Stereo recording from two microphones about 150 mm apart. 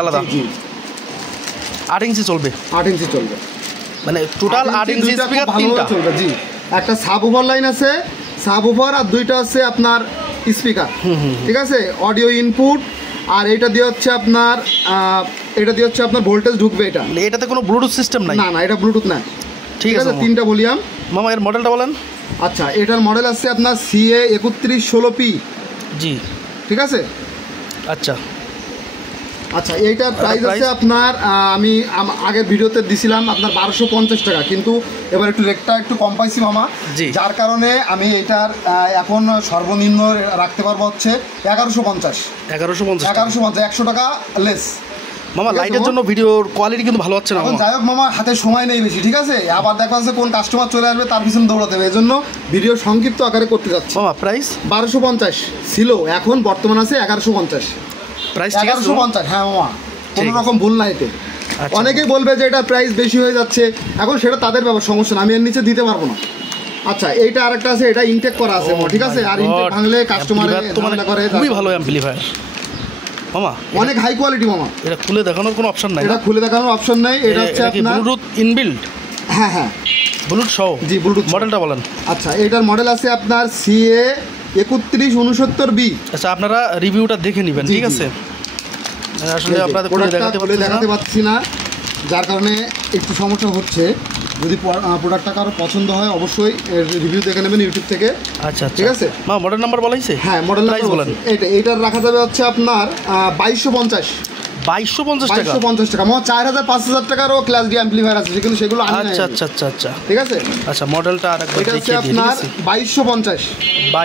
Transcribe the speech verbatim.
আলাদা জি আট ইঞ্চি চলবে আট ইঞ্চি চলবে মানে টোটাল আট ইঞ্চি স্পিকার তিনটা চলবে জি একটা সাবউফার লাইন আছে সাবউফার আর দুইটা আছে আপনার স্পিকার ঠিক আছে অডিও ইনপুট আর এটা দিয়ে হচ্ছে আপনার এটা দিয়ে হচ্ছে আপনার ভোল্টেজ ঢুকবে এটা এটাতে কোনো ব্লুটুথ সিস্টেম নাই না না এটা ব্লুটুথ না ঠিক আছে তিনটা ভলিউম মামা এর মডেলটা বলেন আচ্ছা এটার মডেল আছে আপনার সিএ একত্রিশ ষোলো পি জি ঠিক আছে আচ্ছা আচ্ছা এইটার প্রাইস আছে আপনার আমি আগের ভিডিওতে দিছিলাম আপনার বারোশো পঞ্চাশ টাকা কিন্তু এবার একটু রেটটা একটু কম পাইছি মামা যার কারণে আমি এটার এখন সর্বনিম্ন রাখতে পারবো হচ্ছে এগারোশো পঞ্চাশ এগারোশো পঞ্চাশ এগারোশো পঞ্চাশ একশো টাকা লেস মামা লাইটের জন্য ভিডিওর কোয়ালিটি কিন্তু ভালো হচ্ছে না যাই হোক মামা হাতে সময় নেই বেশি ঠিক আছে আবার দেখা যাচ্ছে কোন কাস্টমার চলে আসবে তার পিছনে দৌড়াতে হবে এই জন্য ভিডিও সংক্ষিপ্ত আকারে করতে যাচ্ছি মামা প্রাইস বারোশো পঞ্চাশ ছিল এখন বর্তমান আছে এগারোশো পঞ্চাশ প্রাইস ঠিক আছে এগারোশো পঞ্চাশ হ্যাঁ মামা কোনো রকম ভুল নাই এতে অনেকেই বলবে যে এটা প্রাইস বেশি হয়ে যাচ্ছে এখন সেটা তাদের ব্যাপার সমস্যা না আমি এর নিচে দিতে পারবো না আচ্ছা এইটা আরেকটা আছে এটা ইনটেক করা আছে ঠিক আছে আর ইনটেক ভাঙলে কাস্টমারের ঝামেলা করে খুবই ভালো অ্যাম্পলিফায়ার মামা অনেক হাই কোয়ালিটি মামা এটা খুলে দেখানোর কোনো অপশন নাই এটা খুলে দেখানোর অপশন নাই এটা হচ্ছে আপনার ব্লুটুথ ইনবিল্ট হ্যাঁ হ্যাঁ ব্লুটুথ সহ জি ব্লুটুথ মডেলটা বলেন আচ্ছা এটার মডেল আছে আপনার সিএ একত্রিশ উনসত্তর বি আচ্ছা আপনারা রিভিউটা দেখে নেবেন ঠিক আছে আসলে আপনাদের খুলে দেখাতে দেখাতে পাচ্ছি না যার কারণে একটু সমস্যা হচ্ছে যদি প্রোডাক্টটা কারো পছন্দ হয় অবশ্যই রিভিউ দেখে নেবেন ইউটিউব থেকে আচ্ছা ঠিক আছে মা মডেল নাম্বার বলাইছে হ্যাঁ মডেল নাম্বার বলেন এটা এইটার রাখা যাবে হচ্ছে আপনার বাইশশো পঞ্চাশ বাইশশো পঞ্চাশ টাকা বাইশশো পঞ্চাশ টাকা মা চার হাজার পাঁচ হাজার টাকারও ক্লাস ডি অ্যাম্পলিফায়ার আছে কিন্তু সেগুলো আচ্ছা আচ্ছা আচ্ছা আচ্ছা ঠিক আছে আচ্ছা মডেলটা আরেকবার দেখিয়ে দিই আপনার বাইশশো পঞ্চাশ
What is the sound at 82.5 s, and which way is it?
Speech, 20° right (ahead or behind).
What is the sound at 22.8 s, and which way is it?
A man's voice, 15° left (ahead or behind).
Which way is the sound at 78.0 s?
5° left (ahead or behind).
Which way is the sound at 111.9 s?
10° left (ahead or behind).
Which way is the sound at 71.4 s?
Centre (ahead or behind).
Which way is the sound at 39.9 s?
55° left (ahead or behind).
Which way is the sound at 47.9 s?
55° left (ahead or behind).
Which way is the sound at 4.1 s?
5° left (ahead or behind).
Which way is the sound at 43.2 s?
25° left (ahead or behind).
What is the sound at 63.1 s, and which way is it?
Speech, 10° right (ahead or behind).